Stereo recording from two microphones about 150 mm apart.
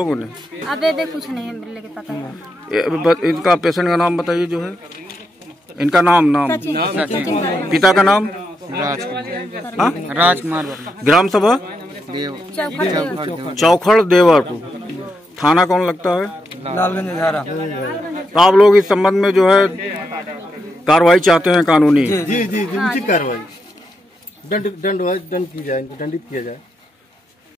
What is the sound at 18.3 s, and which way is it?
Speech, 5° right (ahead or behind).